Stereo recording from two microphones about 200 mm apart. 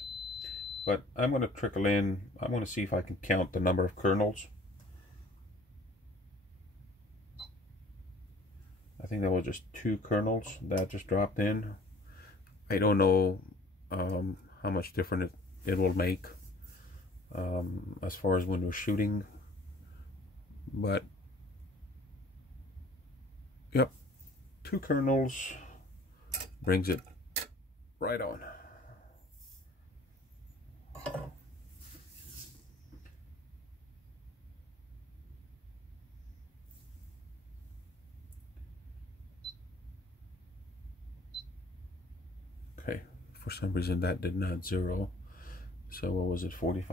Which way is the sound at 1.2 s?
40° left (ahead or behind).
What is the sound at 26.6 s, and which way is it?
A man's voice, 50° left (ahead or behind).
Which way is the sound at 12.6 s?
50° left (ahead or behind).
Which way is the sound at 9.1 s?
40° left (ahead or behind).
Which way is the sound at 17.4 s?
45° left (ahead or behind).